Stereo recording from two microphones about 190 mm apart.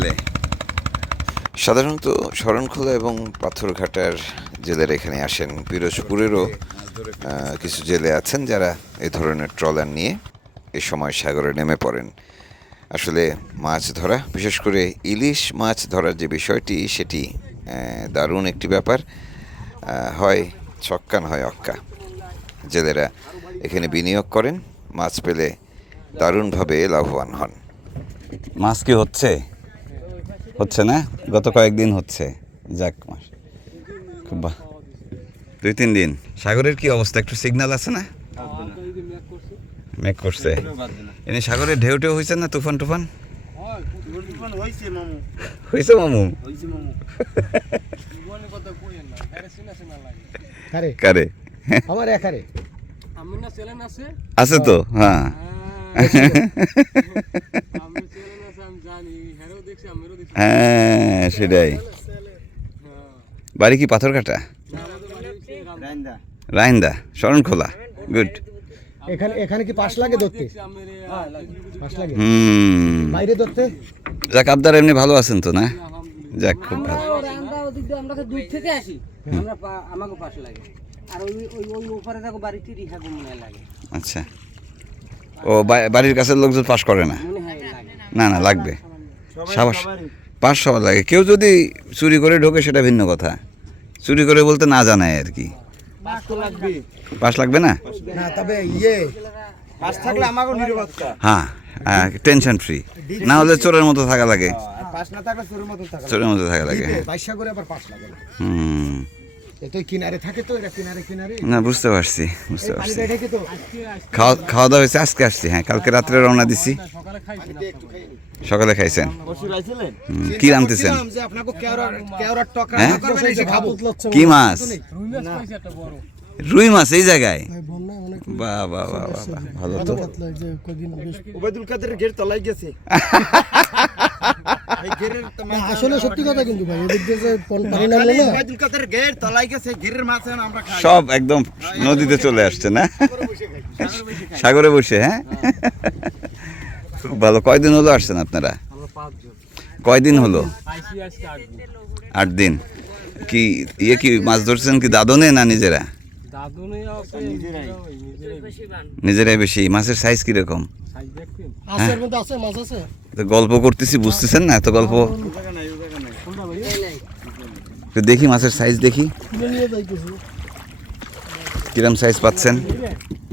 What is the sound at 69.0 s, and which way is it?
Speech, 55° left (ahead or behind).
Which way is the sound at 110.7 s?
20° right (ahead or behind).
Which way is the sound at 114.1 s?
Centre (ahead or behind).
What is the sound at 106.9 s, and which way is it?
Speech, 35° left (ahead or behind).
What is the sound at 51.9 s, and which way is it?
Speech, 55° left (ahead or behind).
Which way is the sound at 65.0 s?
75° right (ahead or behind).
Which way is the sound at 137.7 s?
55° left (ahead or behind).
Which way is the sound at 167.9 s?
20° right (ahead or behind).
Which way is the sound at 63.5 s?
5° right (ahead or behind).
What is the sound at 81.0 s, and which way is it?
Speech, 45° right (ahead or behind).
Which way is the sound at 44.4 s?
35° right (ahead or behind).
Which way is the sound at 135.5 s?
45° left (ahead or behind).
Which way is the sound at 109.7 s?
60° right (ahead or behind).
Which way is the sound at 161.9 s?
45° right (ahead or behind).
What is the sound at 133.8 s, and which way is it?
Snicker, 5° right (ahead or behind).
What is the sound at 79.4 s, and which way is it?
A man's voice, 25° left (ahead or behind).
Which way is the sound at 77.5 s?
45° left (ahead or behind).